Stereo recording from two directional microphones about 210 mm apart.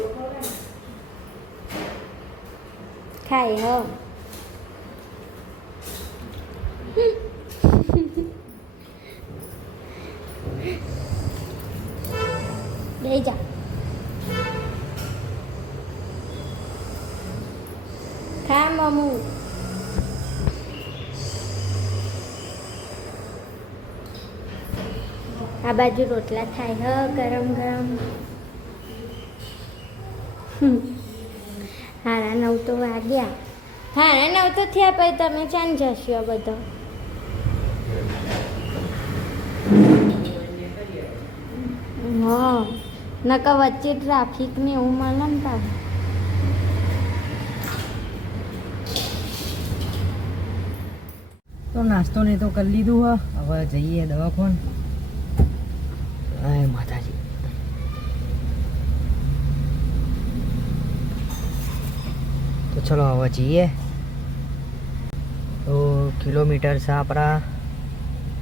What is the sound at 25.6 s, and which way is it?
A woman's voice, 5° left (ahead or behind).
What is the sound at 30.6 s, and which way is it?
A woman's voice, 10° left (ahead or behind).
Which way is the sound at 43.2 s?
15° left (ahead or behind).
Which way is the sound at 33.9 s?
25° left (ahead or behind).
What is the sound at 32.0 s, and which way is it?
A woman's voice, 10° left (ahead or behind).